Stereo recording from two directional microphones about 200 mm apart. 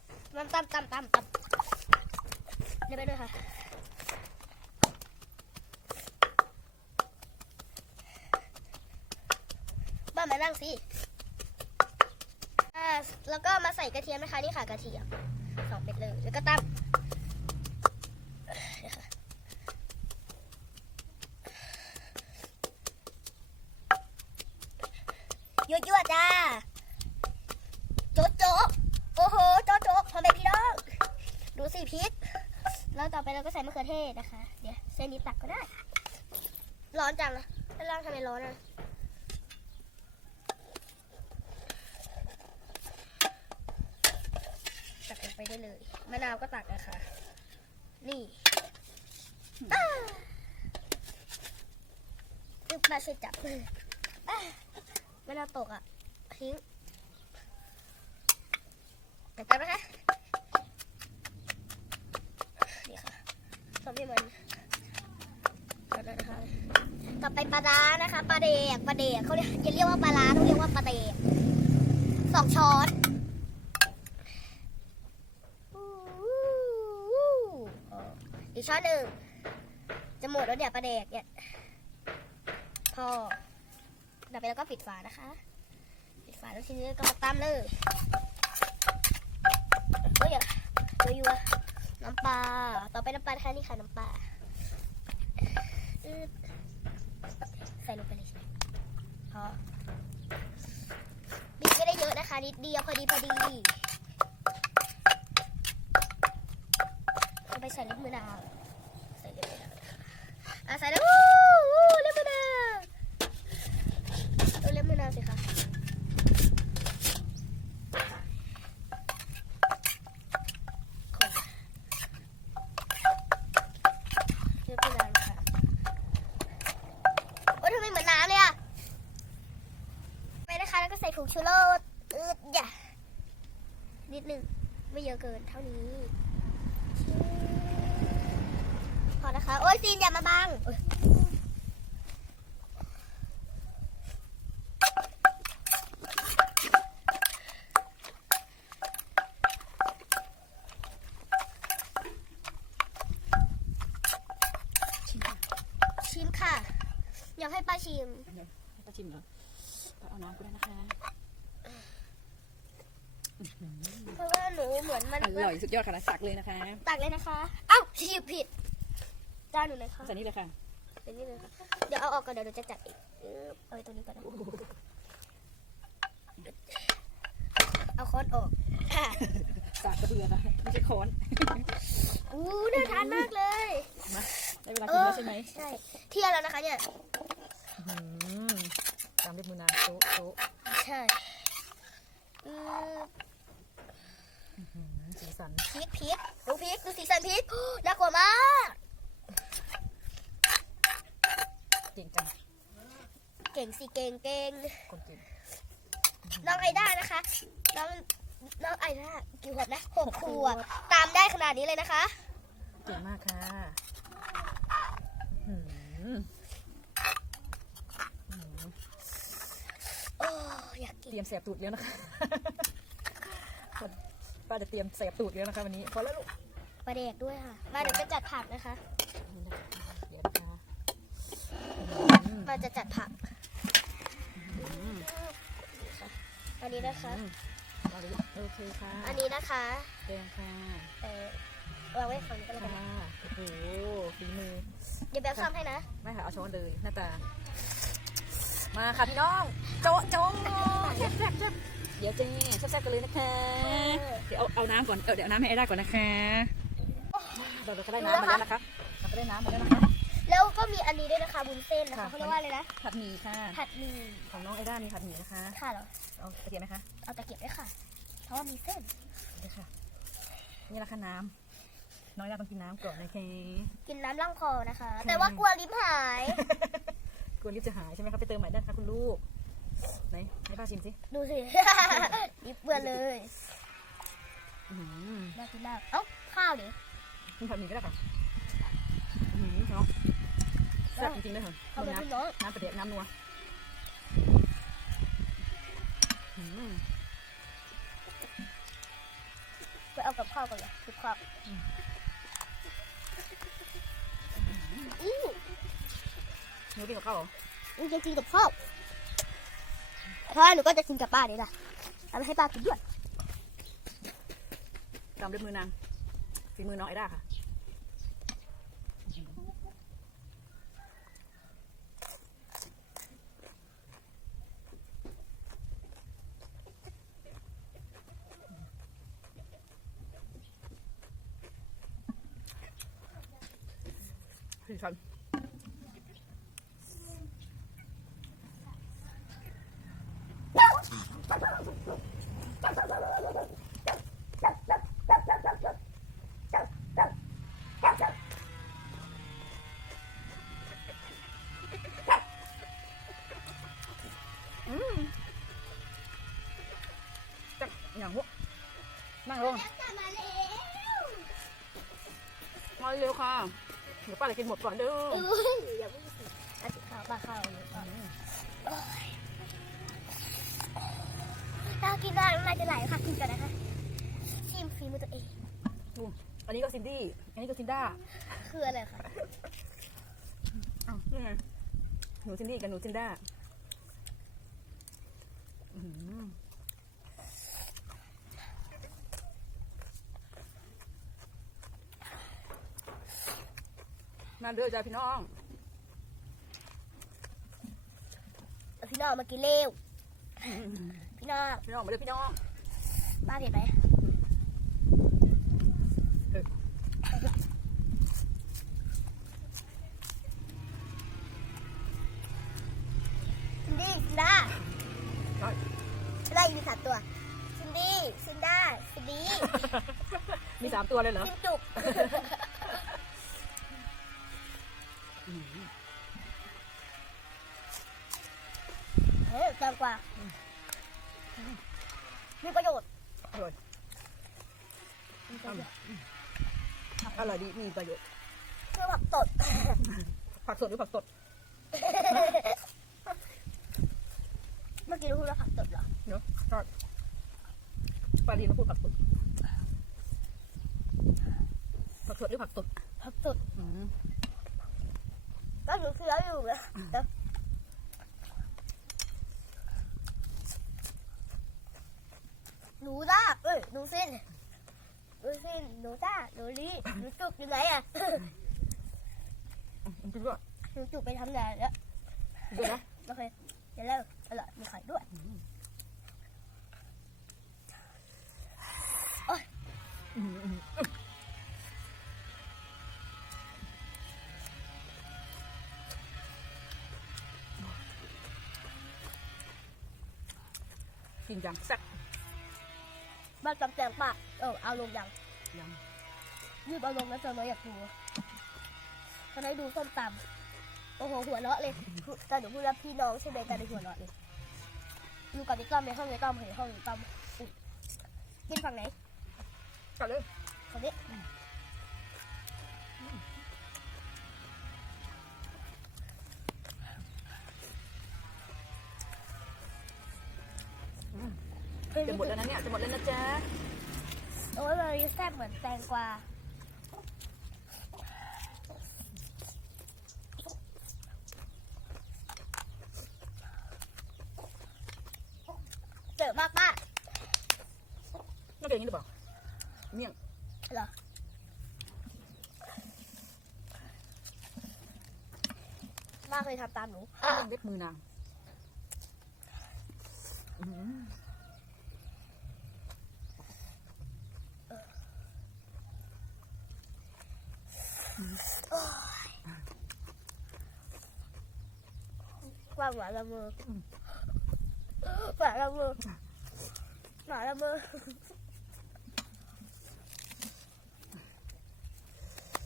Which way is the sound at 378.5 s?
5° left (ahead or behind).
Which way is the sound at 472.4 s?
10° left (ahead or behind).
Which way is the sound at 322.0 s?
15° right (ahead or behind).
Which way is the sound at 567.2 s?
10° left (ahead or behind).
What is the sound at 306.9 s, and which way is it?
Speech, 10° right (ahead or behind).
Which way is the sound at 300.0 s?
5° left (ahead or behind).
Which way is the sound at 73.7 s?
5° left (ahead or behind).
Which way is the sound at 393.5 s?
10° right (ahead or behind).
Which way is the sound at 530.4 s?
10° left (ahead or behind).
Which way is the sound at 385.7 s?
10° right (ahead or behind).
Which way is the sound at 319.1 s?
50° left (ahead or behind).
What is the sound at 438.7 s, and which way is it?
Speech, 10° left (ahead or behind).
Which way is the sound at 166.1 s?
45° right (ahead or behind).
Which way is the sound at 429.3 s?
10° left (ahead or behind).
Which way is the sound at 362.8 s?
10° right (ahead or behind).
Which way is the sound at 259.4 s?
5° left (ahead or behind).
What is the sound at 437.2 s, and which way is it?
Speech, 15° right (ahead or behind).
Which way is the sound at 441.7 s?
10° left (ahead or behind).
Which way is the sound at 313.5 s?
50° left (ahead or behind).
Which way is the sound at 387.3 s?
10° left (ahead or behind).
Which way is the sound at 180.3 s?
45° right (ahead or behind).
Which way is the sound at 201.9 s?
15° right (ahead or behind).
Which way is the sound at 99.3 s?
Centre (ahead or behind).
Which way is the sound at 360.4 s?
25° left (ahead or behind).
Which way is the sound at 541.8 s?
15° right (ahead or behind).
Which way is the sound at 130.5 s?
Centre (ahead or behind).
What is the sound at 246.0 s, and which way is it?
Speech, 15° right (ahead or behind).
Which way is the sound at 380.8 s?
10° right (ahead or behind).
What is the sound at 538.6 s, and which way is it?
Speech, 10° right (ahead or behind).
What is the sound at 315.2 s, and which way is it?
Speech, 10° right (ahead or behind).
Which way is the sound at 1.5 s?
Centre (ahead or behind).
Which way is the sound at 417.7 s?
15° left (ahead or behind).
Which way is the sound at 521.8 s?
10° left (ahead or behind).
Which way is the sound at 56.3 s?
Centre (ahead or behind).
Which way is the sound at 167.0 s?
Centre (ahead or behind).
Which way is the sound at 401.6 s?
15° right (ahead or behind).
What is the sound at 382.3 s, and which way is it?
Speech, 10° right (ahead or behind).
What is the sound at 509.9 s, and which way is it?
Speech, 10° right (ahead or behind).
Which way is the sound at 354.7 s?
10° right (ahead or behind).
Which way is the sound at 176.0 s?
Centre (ahead or behind).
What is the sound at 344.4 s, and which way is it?
Dog, 40° left (ahead or behind).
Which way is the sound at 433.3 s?
10° right (ahead or behind).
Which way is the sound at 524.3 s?
10° left (ahead or behind).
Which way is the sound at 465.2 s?
10° left (ahead or behind).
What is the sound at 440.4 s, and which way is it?
Speech, 10° right (ahead or behind).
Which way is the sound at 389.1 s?
10° right (ahead or behind).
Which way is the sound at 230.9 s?
Centre (ahead or behind).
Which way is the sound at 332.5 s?
10° right (ahead or behind).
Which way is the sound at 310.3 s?
10° right (ahead or behind).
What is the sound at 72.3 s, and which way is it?
Speech, centre (ahead or behind).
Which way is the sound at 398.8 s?
10° left (ahead or behind).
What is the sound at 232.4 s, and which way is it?
Speech, centre (ahead or behind).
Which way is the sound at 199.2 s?
Centre (ahead or behind).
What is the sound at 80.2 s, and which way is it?
A woman's voice, 5° left (ahead or behind).